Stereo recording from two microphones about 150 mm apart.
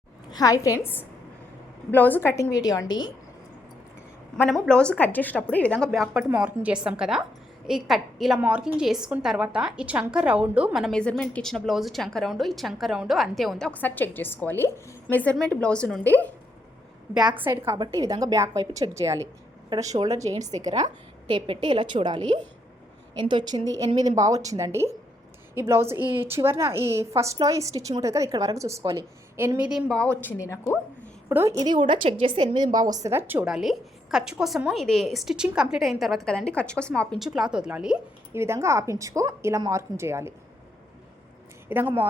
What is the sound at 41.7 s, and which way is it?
Speech, 15° right (ahead or behind).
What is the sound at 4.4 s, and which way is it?
A woman's voice, 5° left (ahead or behind).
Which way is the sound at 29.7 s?
Centre (ahead or behind).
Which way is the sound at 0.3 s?
25° left (ahead or behind).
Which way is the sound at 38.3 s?
15° right (ahead or behind).